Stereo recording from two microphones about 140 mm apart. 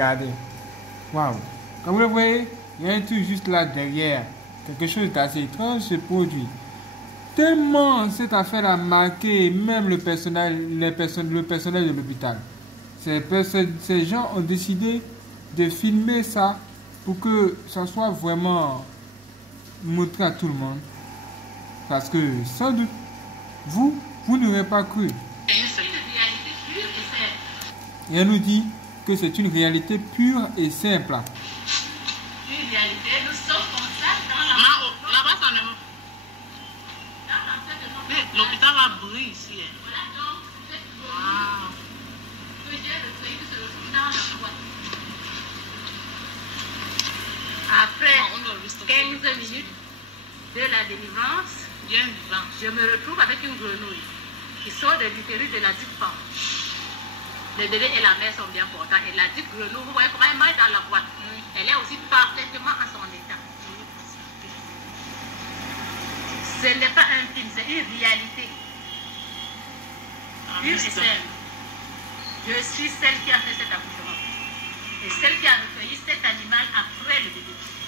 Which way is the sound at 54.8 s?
45° right (ahead or behind).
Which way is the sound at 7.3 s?
35° left (ahead or behind).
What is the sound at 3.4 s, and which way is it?
Speech, 30° left (ahead or behind).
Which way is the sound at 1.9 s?
25° left (ahead or behind).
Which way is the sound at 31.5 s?
55° right (ahead or behind).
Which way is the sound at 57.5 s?
45° right (ahead or behind).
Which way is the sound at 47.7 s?
50° right (ahead or behind).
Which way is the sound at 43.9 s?
55° right (ahead or behind).